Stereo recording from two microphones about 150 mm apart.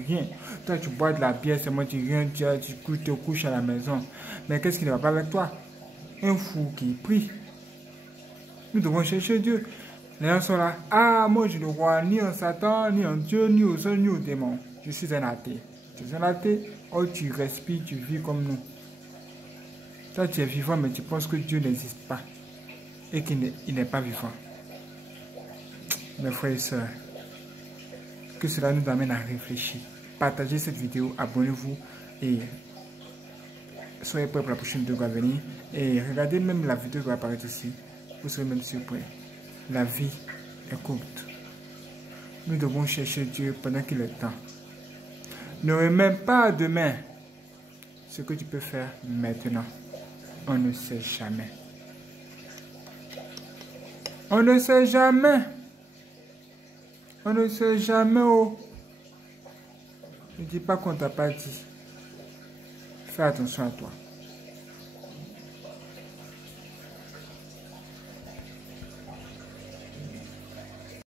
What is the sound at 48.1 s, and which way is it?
Speech, 15° right (ahead or behind).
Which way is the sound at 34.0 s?
15° right (ahead or behind).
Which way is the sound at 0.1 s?
15° right (ahead or behind).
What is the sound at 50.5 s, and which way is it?
Speech, 25° right (ahead or behind).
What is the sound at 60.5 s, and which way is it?
Speech, 15° right (ahead or behind).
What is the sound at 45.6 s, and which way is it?
Speech, 15° right (ahead or behind).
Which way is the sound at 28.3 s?
15° right (ahead or behind).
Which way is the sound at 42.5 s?
15° right (ahead or behind).